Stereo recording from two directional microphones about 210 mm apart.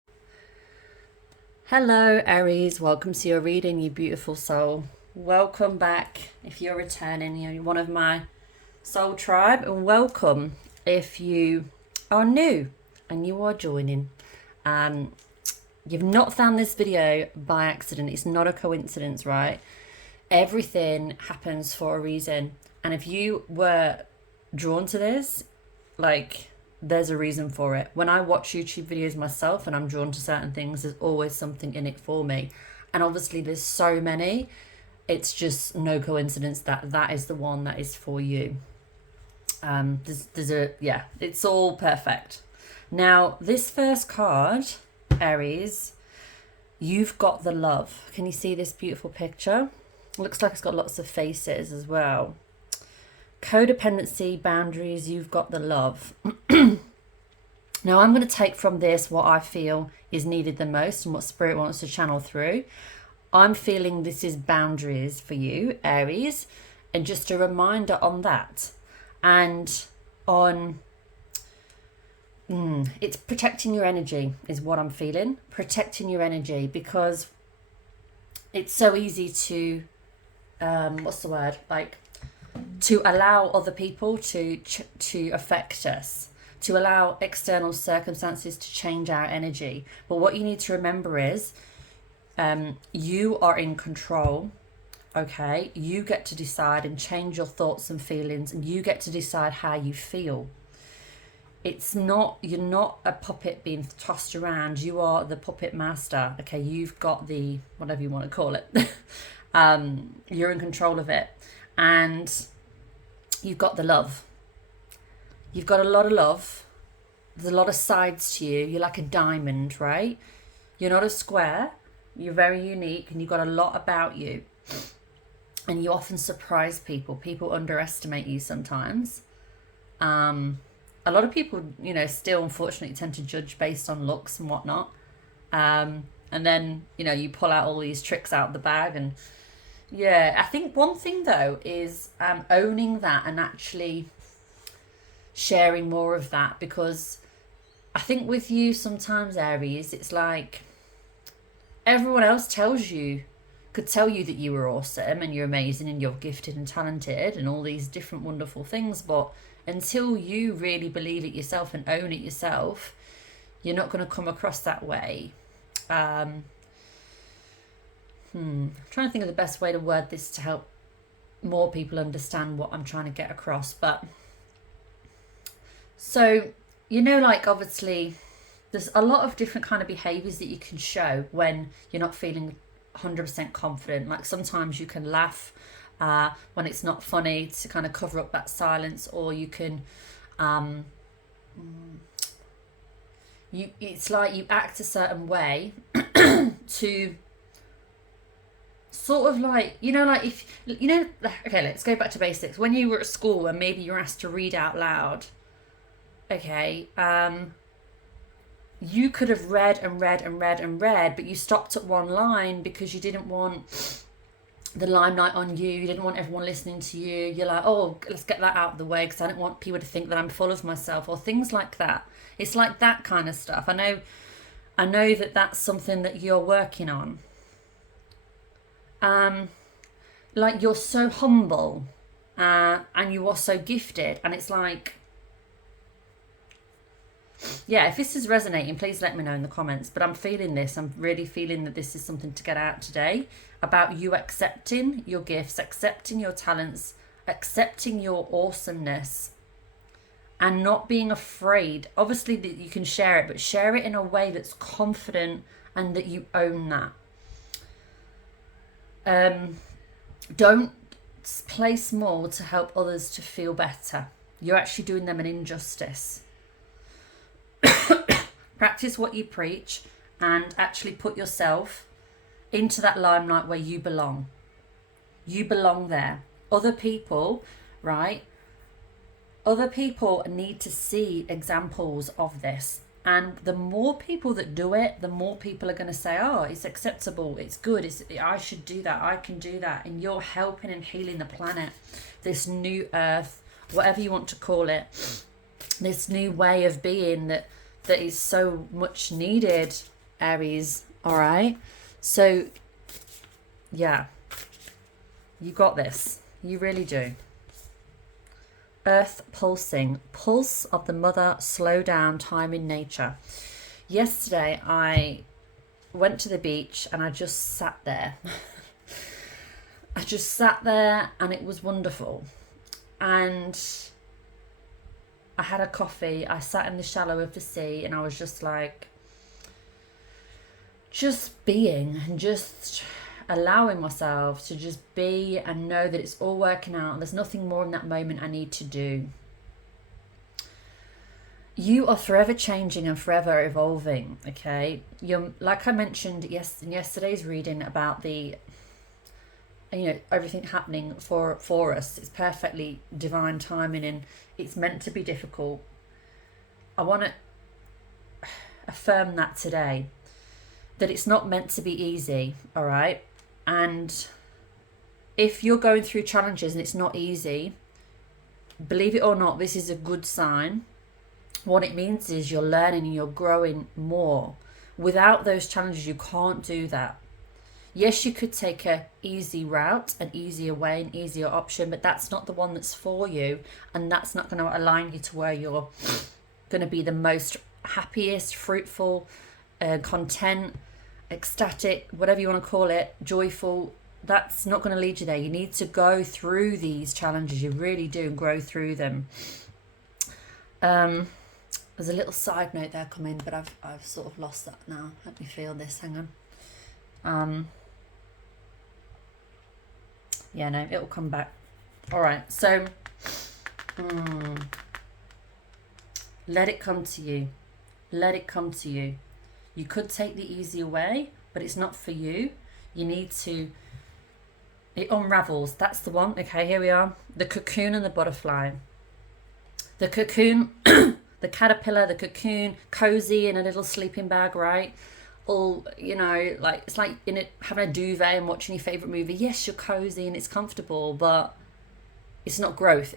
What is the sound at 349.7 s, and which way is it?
Speech, 45° right (ahead or behind).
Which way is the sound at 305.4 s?
50° right (ahead or behind).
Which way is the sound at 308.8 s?
50° right (ahead or behind).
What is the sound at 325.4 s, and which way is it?
Speech, 50° right (ahead or behind).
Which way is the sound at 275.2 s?
45° right (ahead or behind).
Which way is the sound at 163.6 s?
50° right (ahead or behind).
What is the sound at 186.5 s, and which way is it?
A woman's voice, 50° right (ahead or behind).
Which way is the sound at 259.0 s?
50° right (ahead or behind).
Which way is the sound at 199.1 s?
50° right (ahead or behind).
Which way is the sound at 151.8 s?
50° right (ahead or behind).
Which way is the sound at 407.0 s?
35° right (ahead or behind).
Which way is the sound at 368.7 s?
50° right (ahead or behind).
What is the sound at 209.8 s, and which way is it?
Speech, 50° right (ahead or behind).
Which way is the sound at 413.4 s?
5° right (ahead or behind).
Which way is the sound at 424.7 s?
50° right (ahead or behind).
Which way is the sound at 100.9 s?
45° right (ahead or behind).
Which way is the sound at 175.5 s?
50° right (ahead or behind).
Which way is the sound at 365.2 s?
45° right (ahead or behind).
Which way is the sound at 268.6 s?
45° right (ahead or behind).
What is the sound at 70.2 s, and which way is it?
Speech, 45° right (ahead or behind).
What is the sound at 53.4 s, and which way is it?
Speech, 40° right (ahead or behind).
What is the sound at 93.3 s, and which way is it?
Speech, 45° right (ahead or behind).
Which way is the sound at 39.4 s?
40° right (ahead or behind).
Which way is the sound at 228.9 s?
45° right (ahead or behind).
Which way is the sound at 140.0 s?
45° right (ahead or behind).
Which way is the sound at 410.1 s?
35° right (ahead or behind).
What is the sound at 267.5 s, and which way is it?
Cough, 55° right (ahead or behind).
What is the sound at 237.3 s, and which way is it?
A woman's voice, 50° right (ahead or behind).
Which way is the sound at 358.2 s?
50° right (ahead or behind).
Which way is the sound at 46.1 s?
40° right (ahead or behind).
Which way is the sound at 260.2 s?
50° right (ahead or behind).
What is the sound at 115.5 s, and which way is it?
Speech, 45° right (ahead or behind).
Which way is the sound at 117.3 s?
45° right (ahead or behind).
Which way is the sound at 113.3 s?
45° right (ahead or behind).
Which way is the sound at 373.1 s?
45° right (ahead or behind).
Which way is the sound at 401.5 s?
45° right (ahead or behind).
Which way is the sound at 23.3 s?
45° right (ahead or behind).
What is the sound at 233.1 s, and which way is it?
A woman's voice, 45° right (ahead or behind).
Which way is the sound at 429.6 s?
55° right (ahead or behind).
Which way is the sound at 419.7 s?
55° right (ahead or behind).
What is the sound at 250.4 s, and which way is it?
A woman's voice, 50° right (ahead or behind).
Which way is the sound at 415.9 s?
55° right (ahead or behind).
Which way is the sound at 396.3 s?
40° right (ahead or behind).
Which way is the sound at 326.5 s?
50° right (ahead or behind).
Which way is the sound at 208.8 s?
50° right (ahead or behind).